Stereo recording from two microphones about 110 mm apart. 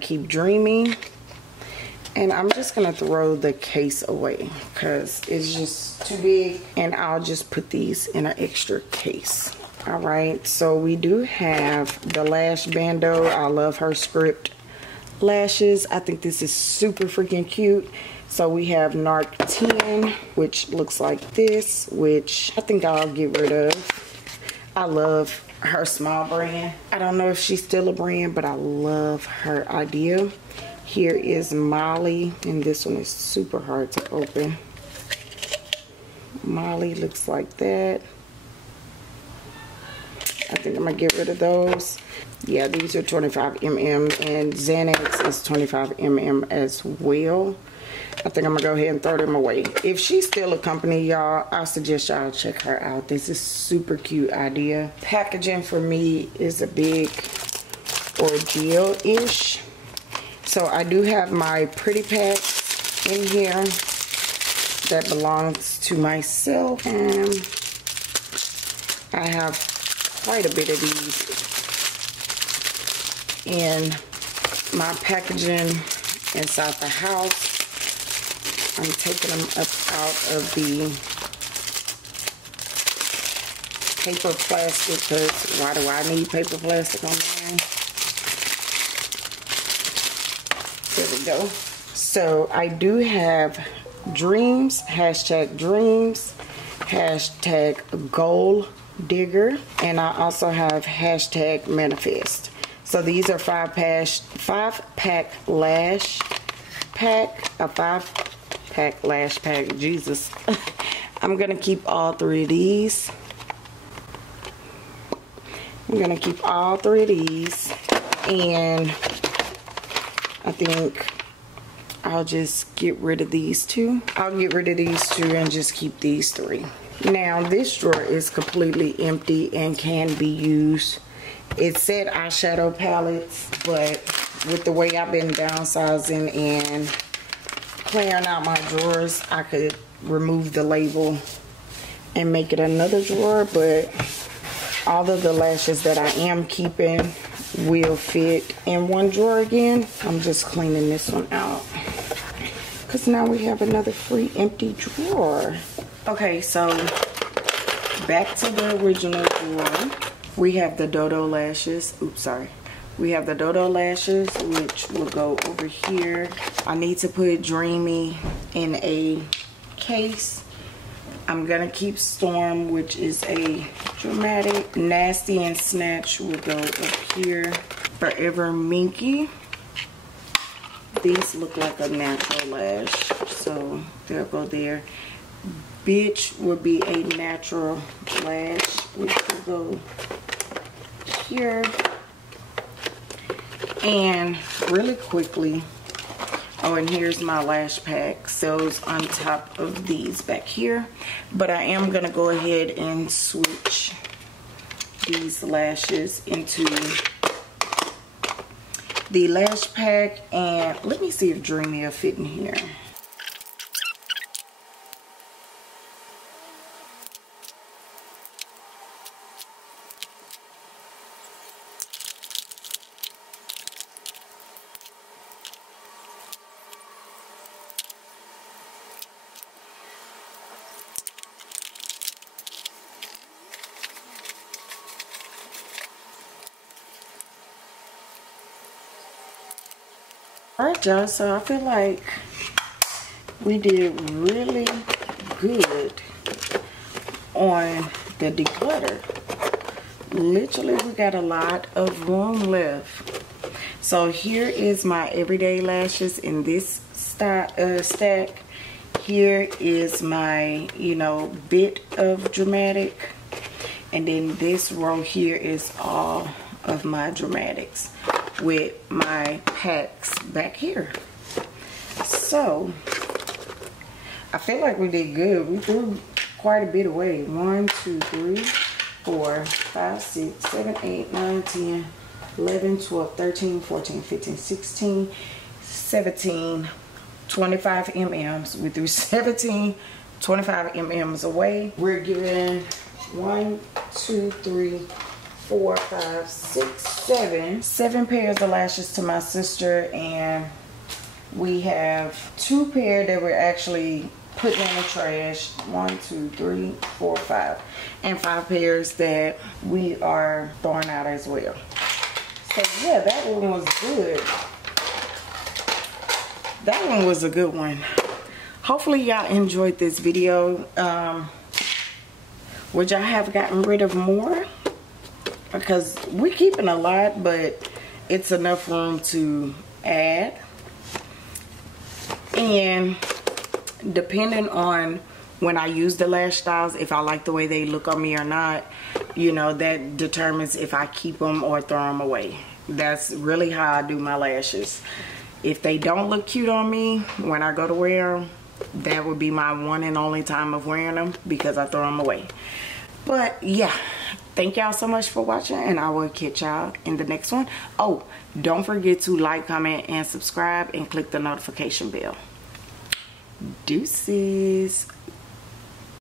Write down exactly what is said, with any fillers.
Keep dreaming. And I'm just gonna throw the case away because it's just too big, and I'll just put these in an extra case. All right, so we do have the Lash Bando. I love her script lashes. I think this is super freaking cute. So we have Narc ten, which looks like this, which I think I'll get rid of. I love her small brand. I don't know if she's still a brand, but I love her idea. Here is Molly, and this one is super hard to open. Molly looks like that. I think I'm gonna get rid of those. Yeah, these are twenty-five millimeters, and Xanax is twenty-five millimeters as well. I think I'm gonna go ahead and throw them away. If she's still a company, y'all, I suggest y'all check her out. This is super cute idea. Packaging for me is a big ordeal-ish. So I do have my Pretty Packs in here that belongs to myself, and I have quite a bit of these in my packaging inside the house. I'm taking them up out of the paper plastic, because why do I need paper plastic on mine? There we go. So I do have dreams, hashtag dreams, hashtag goal digger, and I also have hashtag manifest. So these are five pack, five pack lash pack, a five pack lash pack. Jesus. I'm gonna keep all three of these. I'm gonna keep all three of these, and I think I'll just get rid of these two. I'll get rid of these two and just keep these three. Now this drawer is completely empty and can be used. It said eyeshadow palettes, but with the way I've been downsizing and clearing out my drawers, I could remove the label and make it another drawer, but all of the lashes that I am keeping will fit in one drawer again. I'm just cleaning this one out because now we have another free empty drawer. Okay, so back to the original drawer. We have the Dodo lashes. Oops, sorry. We have the Dodo lashes, which will go over here. I need to put Dreamy in a case. I'm gonna keep Storm, which is a dramatic. Nasty and Snatch will go up here. Forever Minky. These look like a natural lash, so they'll go there. Bitch would be a natural lash, which will go here. And really quickly, oh, and here's my lash pack. Sells on top of these back here. But I am going to go ahead and switch these lashes into the lash pack. And let me see if Dreamy will fit in here. Alright y'all, so I feel like we did really good on the declutter. Literally, we got a lot of room left. So here is my everyday lashes in this st uh, stack. Here is my, you know, bit of dramatic. And then this row here is all of my dramatics with my packs back here. So I feel like we did good. We threw quite a bit away. One, two, three, four, five, six, seven, eight, nine, ten, eleven, twelve, thirteen, fourteen, fifteen, sixteen, seventeen, twenty-five millimeters. We threw seventeen, twenty-five millimeters away. We're giving one, two, three, four, five, six, seven, seven pairs of lashes to my sister, and we have two pair that we're actually putting in the trash. One, two, three, four, five, and five pairs that we are throwing out as well. So yeah, that one was good. That one was a good one. Hopefully y'all enjoyed this video. Um, would y'all have gotten rid of more? Because we're keeping a lot, but it's enough room to add. And depending on when I use the lash styles, if I like the way they look on me or not, you know, that determines if I keep them or throw them away. That's really how I do my lashes. If they don't look cute on me when I go to wear them, that would be my one and only time of wearing them, because I throw them away. But yeah, thank y'all so much for watching, and I will catch y'all in the next one. Oh, don't forget to like, comment, and subscribe, and click the notification bell. Deuces.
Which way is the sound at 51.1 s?
55° right (ahead or behind).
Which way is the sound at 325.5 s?
15° right (ahead or behind).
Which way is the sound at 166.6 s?
20° right (ahead or behind).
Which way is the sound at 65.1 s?
45° right (ahead or behind).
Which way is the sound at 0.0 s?
30° right (ahead or behind).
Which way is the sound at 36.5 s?
35° right (ahead or behind).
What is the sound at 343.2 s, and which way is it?
Speech, 20° right (ahead or behind).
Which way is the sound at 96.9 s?
30° right (ahead or behind).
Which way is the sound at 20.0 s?
25° right (ahead or behind).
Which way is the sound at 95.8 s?
50° right (ahead or behind).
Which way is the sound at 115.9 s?
25° right (ahead or behind).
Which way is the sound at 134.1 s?
20° right (ahead or behind).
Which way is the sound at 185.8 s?
15° right (ahead or behind).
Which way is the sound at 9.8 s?
50° right (ahead or behind).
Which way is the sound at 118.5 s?
25° right (ahead or behind).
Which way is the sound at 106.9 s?
30° right (ahead or behind).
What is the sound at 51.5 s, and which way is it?
Speech, 35° right (ahead or behind).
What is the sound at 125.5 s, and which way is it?
Speech, 55° right (ahead or behind).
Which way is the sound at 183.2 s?
15° right (ahead or behind).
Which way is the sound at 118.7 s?
5° right (ahead or behind).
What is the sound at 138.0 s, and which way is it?
Speech, 25° right (ahead or behind).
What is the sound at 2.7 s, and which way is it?
Speech, 55° right (ahead or behind).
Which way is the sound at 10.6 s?
30° right (ahead or behind).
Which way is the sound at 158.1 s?
15° right (ahead or behind).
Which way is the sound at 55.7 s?
75° right (ahead or behind).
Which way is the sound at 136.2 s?
55° right (ahead or behind).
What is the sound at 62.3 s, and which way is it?
Crumpling, centre (ahead or behind).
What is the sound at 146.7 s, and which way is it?
Speech, 20° right (ahead or behind).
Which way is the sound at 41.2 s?
35° right (ahead or behind).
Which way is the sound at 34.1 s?
50° right (ahead or behind).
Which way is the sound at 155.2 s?
30° right (ahead or behind).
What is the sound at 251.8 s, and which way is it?
Speech, 15° right (ahead or behind).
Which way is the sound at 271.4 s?
5° left (ahead or behind).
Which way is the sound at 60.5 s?
35° right (ahead or behind).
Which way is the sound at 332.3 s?
15° right (ahead or behind).